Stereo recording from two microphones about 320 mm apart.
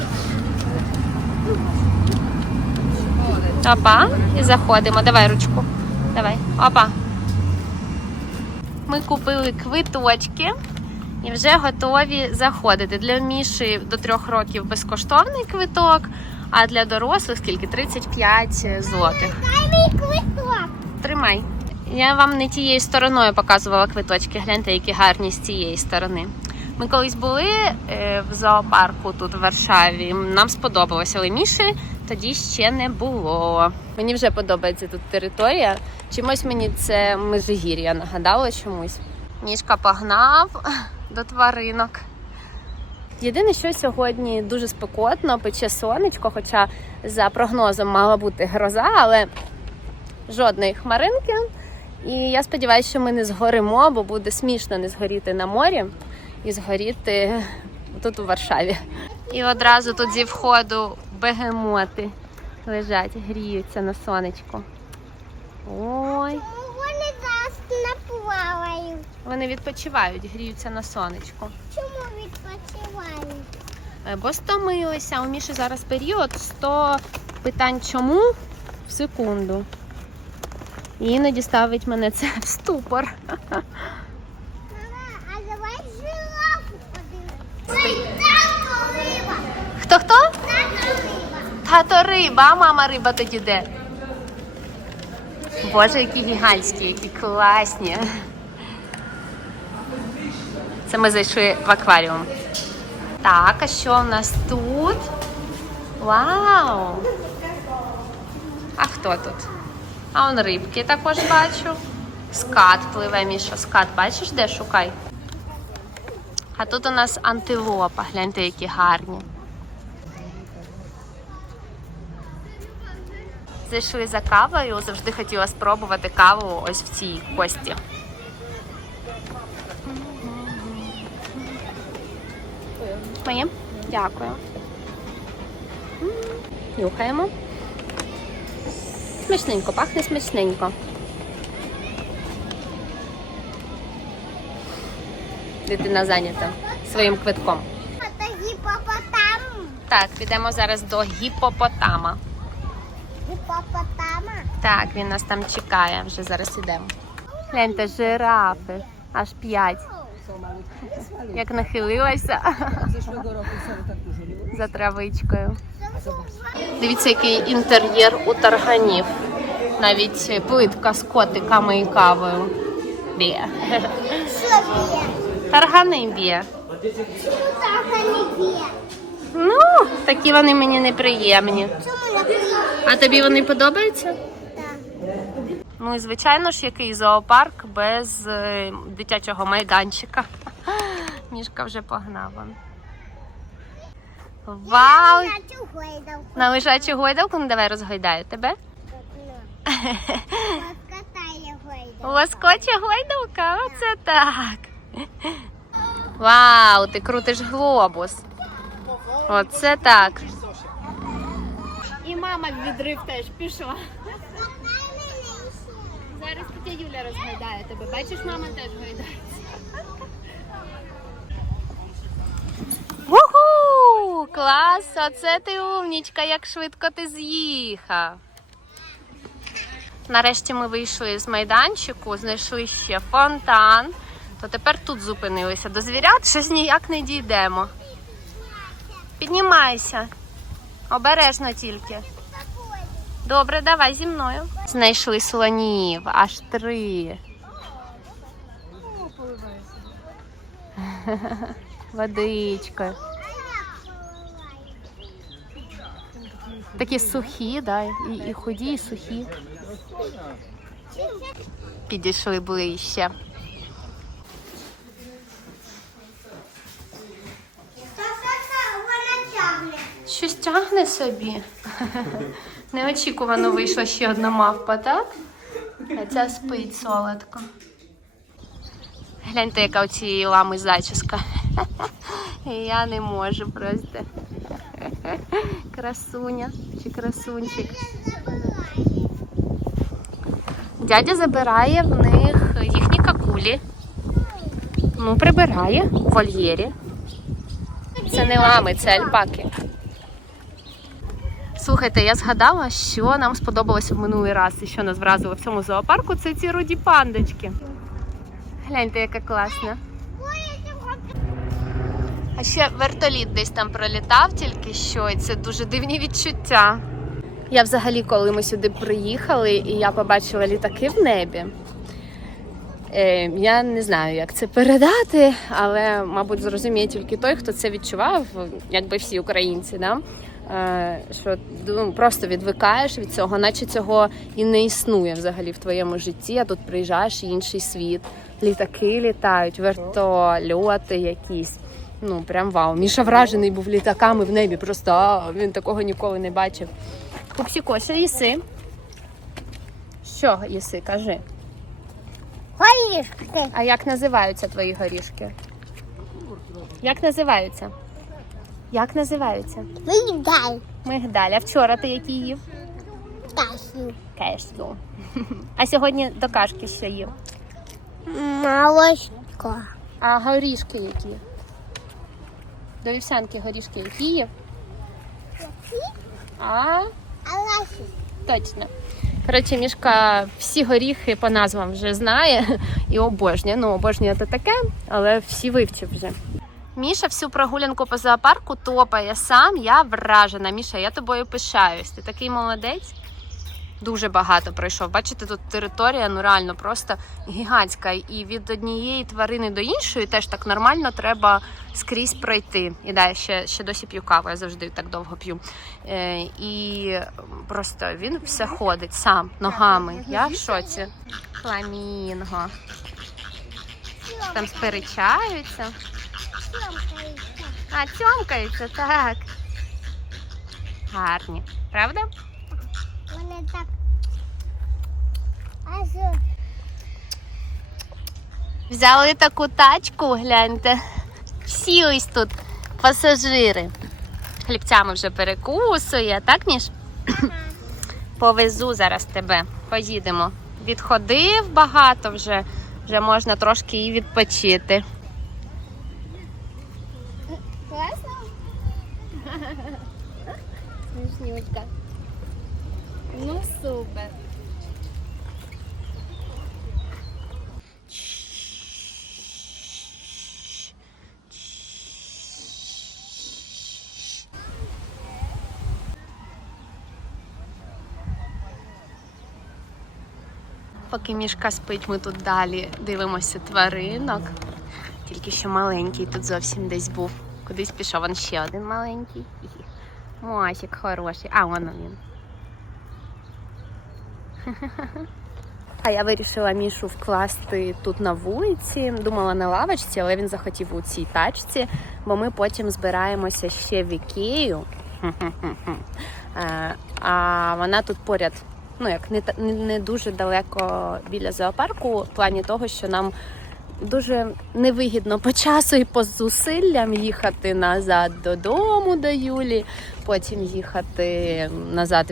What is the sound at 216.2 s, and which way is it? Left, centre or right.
Speech, centre.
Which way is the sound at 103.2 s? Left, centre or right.
Centre.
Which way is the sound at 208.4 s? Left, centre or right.
Centre.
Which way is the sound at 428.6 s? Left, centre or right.
Centre.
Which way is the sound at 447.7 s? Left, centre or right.
Centre.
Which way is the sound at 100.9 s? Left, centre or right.
Centre.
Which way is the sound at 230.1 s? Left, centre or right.
Centre.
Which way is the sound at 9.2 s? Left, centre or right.
Centre.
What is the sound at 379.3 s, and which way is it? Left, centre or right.
A woman's voice, centre.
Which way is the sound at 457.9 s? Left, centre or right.
Centre.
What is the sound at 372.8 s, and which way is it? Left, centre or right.
Speech, centre.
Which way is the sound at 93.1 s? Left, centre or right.
Centre.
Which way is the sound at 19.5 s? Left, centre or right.
Centre.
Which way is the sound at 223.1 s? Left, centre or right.
Centre.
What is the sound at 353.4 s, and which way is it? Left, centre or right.
A woman's voice, centre.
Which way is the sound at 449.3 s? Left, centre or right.
Centre.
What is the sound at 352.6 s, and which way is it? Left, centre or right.
A child's voice, centre.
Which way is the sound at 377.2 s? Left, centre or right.
Centre.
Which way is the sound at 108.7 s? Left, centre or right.
Centre.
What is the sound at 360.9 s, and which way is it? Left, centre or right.
A woman's voice, centre.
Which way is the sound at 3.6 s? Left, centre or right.
Centre.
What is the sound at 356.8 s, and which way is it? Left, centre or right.
A woman's voice, centre.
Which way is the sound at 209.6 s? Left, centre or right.
Centre.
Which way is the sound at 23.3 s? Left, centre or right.
Centre.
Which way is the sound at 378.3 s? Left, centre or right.
Centre.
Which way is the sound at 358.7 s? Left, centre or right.
Centre.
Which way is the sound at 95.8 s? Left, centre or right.
Centre.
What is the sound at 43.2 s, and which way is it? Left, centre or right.
Speech, centre.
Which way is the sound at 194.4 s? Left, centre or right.
Centre.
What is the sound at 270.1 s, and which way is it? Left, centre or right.
A woman's voice, centre.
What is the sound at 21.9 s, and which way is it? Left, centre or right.
Speech, centre.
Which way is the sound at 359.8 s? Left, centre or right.
Centre.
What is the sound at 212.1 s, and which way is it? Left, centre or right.
Speech, centre.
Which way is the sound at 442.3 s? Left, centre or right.
Centre.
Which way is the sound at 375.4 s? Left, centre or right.
Centre.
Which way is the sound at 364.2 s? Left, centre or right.
Centre.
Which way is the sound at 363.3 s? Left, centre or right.
Centre.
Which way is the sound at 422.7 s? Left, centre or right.
Centre.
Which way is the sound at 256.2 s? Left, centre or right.
Centre.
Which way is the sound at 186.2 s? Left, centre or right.
Centre.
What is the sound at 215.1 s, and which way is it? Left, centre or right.
Children playing, left.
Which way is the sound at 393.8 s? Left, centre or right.
Centre.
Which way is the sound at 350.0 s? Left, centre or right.
Centre.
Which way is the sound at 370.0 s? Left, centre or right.
Centre.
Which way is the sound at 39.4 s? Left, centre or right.
Centre.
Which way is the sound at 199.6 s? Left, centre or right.
Centre.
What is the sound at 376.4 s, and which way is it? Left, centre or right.
Speech, centre.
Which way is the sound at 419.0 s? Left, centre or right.
Centre.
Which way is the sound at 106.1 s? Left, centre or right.
Centre.